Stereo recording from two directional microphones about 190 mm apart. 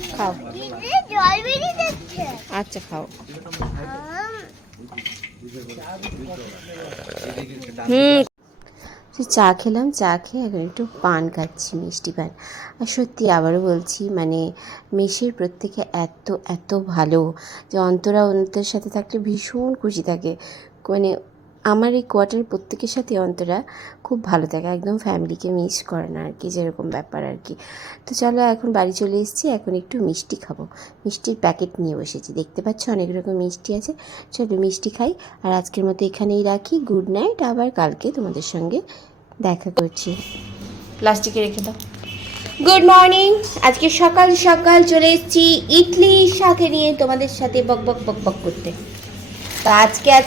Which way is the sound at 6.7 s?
Centre (ahead or behind).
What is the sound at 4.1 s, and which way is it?
Babbling, centre (ahead or behind).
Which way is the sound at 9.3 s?
20° right (ahead or behind).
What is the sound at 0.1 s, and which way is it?
Children playing, 10° right (ahead or behind).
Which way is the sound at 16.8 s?
25° right (ahead or behind).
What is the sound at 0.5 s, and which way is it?
A child's voice, 10° right (ahead or behind).